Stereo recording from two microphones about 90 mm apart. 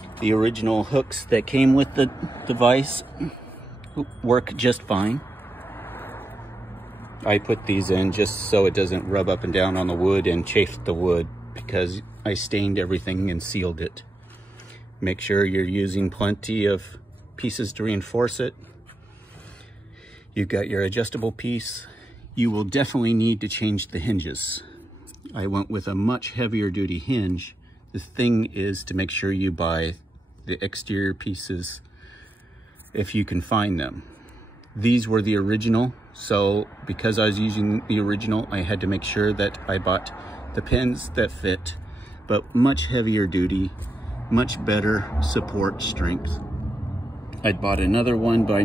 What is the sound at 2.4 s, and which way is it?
A man's voice, 90° right.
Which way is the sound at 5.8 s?
20° left (ahead or behind).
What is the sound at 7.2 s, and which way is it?
Speech, 15° left (ahead or behind).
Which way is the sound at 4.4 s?
10° left (ahead or behind).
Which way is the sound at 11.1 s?
20° left (ahead or behind).